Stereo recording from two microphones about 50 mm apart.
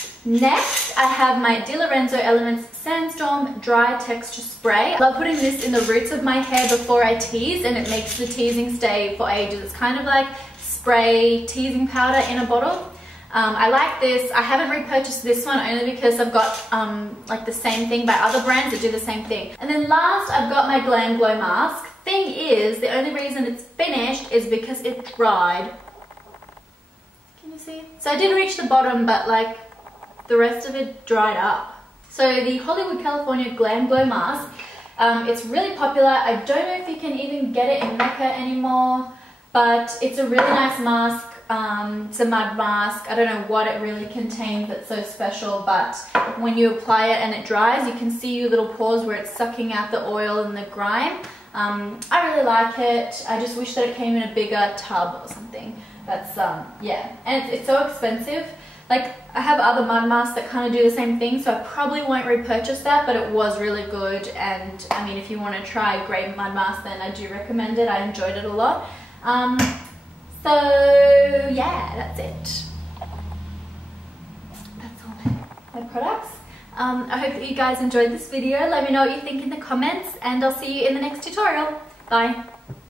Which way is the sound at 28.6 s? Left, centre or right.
Centre.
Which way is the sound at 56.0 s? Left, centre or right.
Centre.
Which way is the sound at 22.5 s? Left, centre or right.
Centre.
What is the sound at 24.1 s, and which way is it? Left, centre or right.
A woman's voice, centre.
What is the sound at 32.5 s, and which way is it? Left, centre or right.
A woman's voice, left.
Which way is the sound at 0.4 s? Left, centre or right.
Centre.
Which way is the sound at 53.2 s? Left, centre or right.
Centre.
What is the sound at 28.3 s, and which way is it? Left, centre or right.
A woman's voice, centre.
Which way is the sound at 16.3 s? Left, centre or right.
Centre.